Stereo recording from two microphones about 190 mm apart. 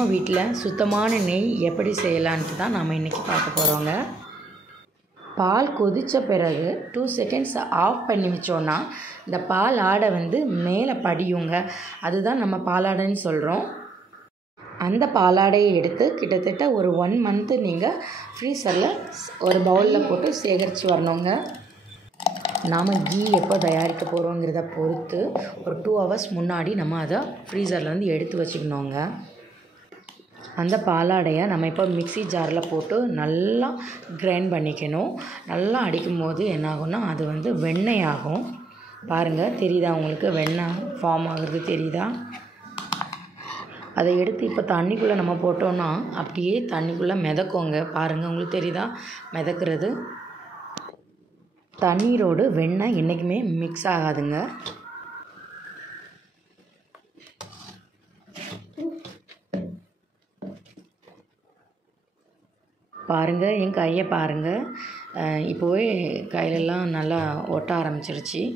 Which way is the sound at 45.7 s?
Centre (ahead or behind).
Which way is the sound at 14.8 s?
20° right (ahead or behind).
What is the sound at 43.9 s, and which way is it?
A woman's voice, 10° right (ahead or behind).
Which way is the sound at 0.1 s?
5° right (ahead or behind).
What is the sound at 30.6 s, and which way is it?
A woman's voice, 10° right (ahead or behind).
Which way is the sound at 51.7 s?
15° right (ahead or behind).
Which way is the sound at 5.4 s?
15° right (ahead or behind).